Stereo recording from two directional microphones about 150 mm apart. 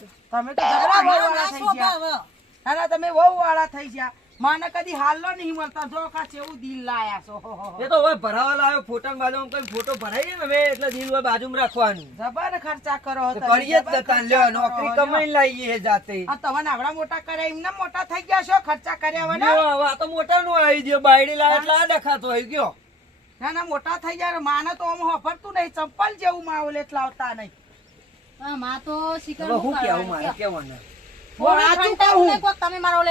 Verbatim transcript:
તમે તો જબરા વહુ વાળા થઈ ગયા. ના ના તમે વહુ વાળા થઈ ગયા. માને કદી હાલનો નહીં મળતા. જો કા કેવું દિલ લાયા છો. એ તો હવે ભરાવા લાવ્યો ફોટા બાજુ કઈ ફોટો ભરાઈએ ને હવે એટલે દિલ હવે બાજુમાં રાખવાનું. જબર ખર્ચા કરો તો કરીએ જ નતા. લ્યો નોકરી કમાઈને લાવીએ જાતે. આ તમને આવડા મોટા કર્યા એમને મોટા થઈ ગયા છો ખર્ચા કર્યા વના. હવે આ તો મોટા નો આવી ગયો. બાયડી લાવ એટલે આ દેખાતો હોય ગયો. ના ના મોટા થઈ ગયા. માને તો આમ હફરતું નહીં. ચંપલ જેવું માહોલ એટલે આવતા નહીં. હા માં તો શિકાર હું કેવું મારે કેવું ને. તમે મારો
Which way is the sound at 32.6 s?
Centre (ahead or behind).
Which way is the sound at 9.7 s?
15° right (ahead or behind).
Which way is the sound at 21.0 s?
35° right (ahead or behind).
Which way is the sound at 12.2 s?
Centre (ahead or behind).